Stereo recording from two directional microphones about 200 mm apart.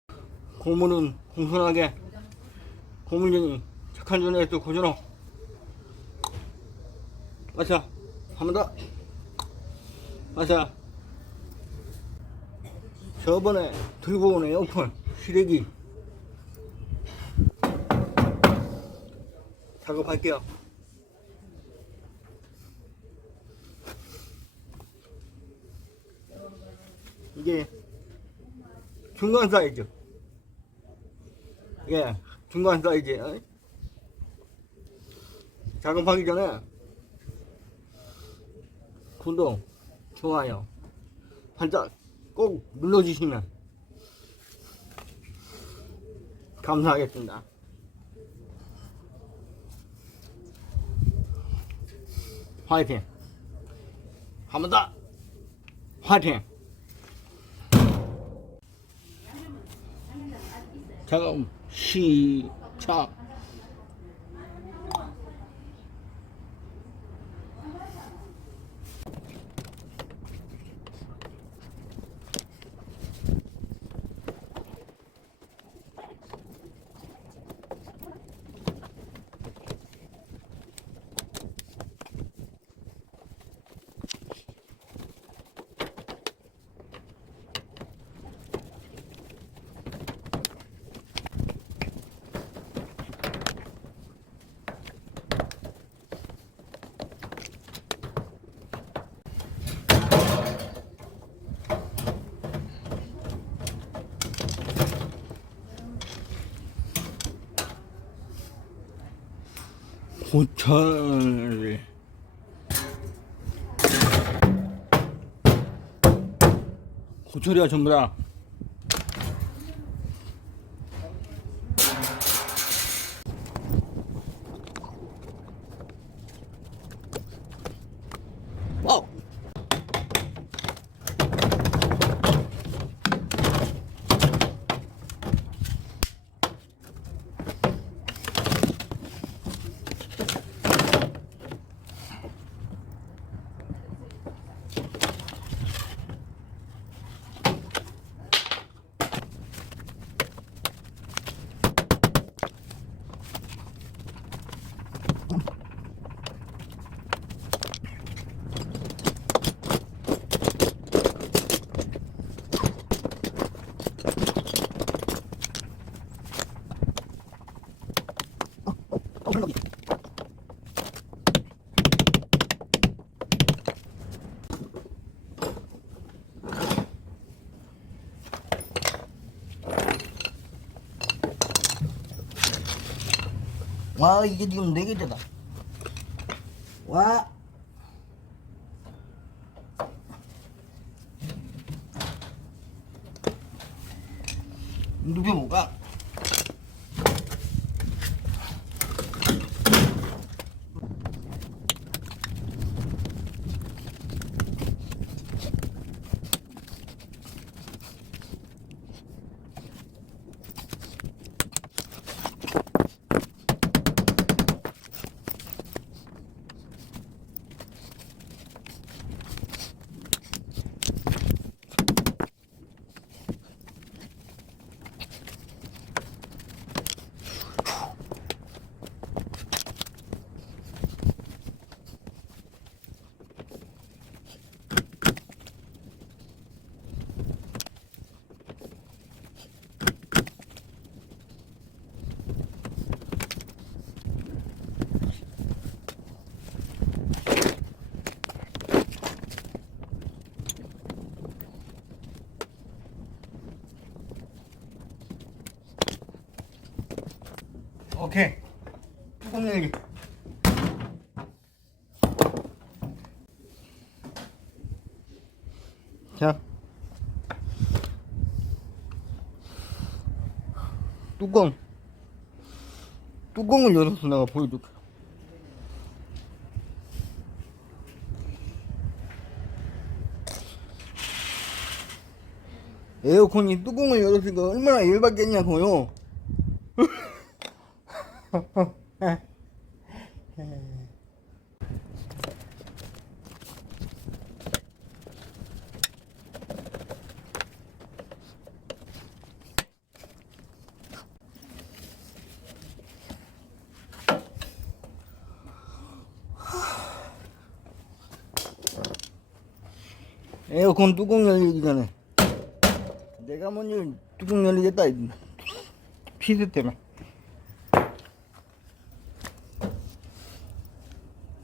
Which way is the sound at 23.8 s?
15° left (ahead or behind).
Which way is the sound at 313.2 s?
10° left (ahead or behind).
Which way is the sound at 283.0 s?
15° left (ahead or behind).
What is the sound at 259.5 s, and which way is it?
Speech, centre (ahead or behind).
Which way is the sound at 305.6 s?
15° left (ahead or behind).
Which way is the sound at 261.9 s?
25° right (ahead or behind).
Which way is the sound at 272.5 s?
5° left (ahead or behind).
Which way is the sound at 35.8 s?
15° left (ahead or behind).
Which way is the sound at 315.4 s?
5° left (ahead or behind).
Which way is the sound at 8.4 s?
20° left (ahead or behind).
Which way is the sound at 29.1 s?
15° left (ahead or behind).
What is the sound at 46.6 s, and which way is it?
Speech, 15° left (ahead or behind).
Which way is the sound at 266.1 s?
5° left (ahead or behind).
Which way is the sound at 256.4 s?
50° right (ahead or behind).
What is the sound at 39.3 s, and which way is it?
A man's voice, 20° left (ahead or behind).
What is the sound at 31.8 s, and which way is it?
A man's voice, 15° left (ahead or behind).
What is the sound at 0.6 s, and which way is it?
Speech, 15° left (ahead or behind).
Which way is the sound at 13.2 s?
20° left (ahead or behind).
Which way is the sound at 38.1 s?
20° left (ahead or behind).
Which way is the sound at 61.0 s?
35° left (ahead or behind).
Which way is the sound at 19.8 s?
15° left (ahead or behind).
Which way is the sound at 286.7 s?
5° left (ahead or behind).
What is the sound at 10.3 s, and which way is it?
A man's voice, 30° left (ahead or behind).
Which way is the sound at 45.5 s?
15° left (ahead or behind).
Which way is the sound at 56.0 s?
20° left (ahead or behind).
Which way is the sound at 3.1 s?
10° left (ahead or behind).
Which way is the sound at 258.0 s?
Centre (ahead or behind).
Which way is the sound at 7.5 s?
30° left (ahead or behind).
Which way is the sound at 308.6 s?
5° left (ahead or behind).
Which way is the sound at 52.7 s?
20° left (ahead or behind).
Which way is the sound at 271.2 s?
5° right (ahead or behind).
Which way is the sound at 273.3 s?
10° left (ahead or behind).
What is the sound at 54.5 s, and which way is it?
A man's voice, 20° left (ahead or behind).